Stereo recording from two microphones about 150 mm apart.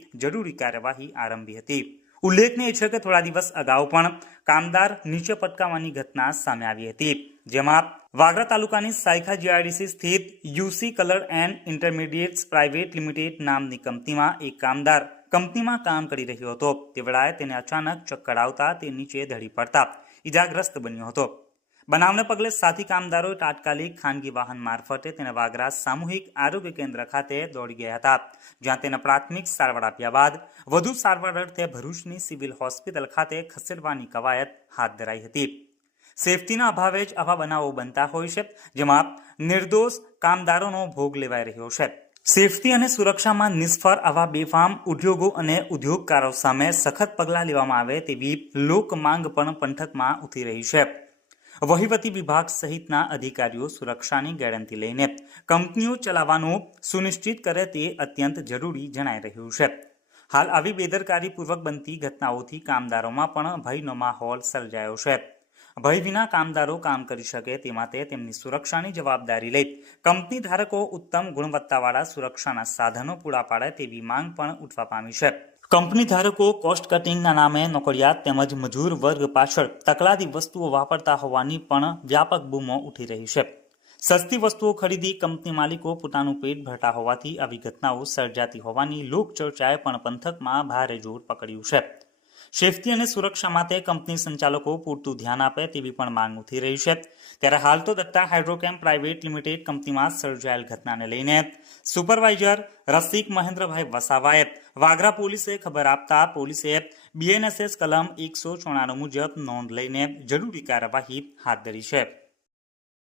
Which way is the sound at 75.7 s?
35° left (ahead or behind).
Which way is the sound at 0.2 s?
20° left (ahead or behind).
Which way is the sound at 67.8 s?
20° left (ahead or behind).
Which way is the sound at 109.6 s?
35° left (ahead or behind).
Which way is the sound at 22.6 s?
20° left (ahead or behind).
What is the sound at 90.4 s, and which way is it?
A man's voice, 35° left (ahead or behind).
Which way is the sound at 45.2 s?
20° left (ahead or behind).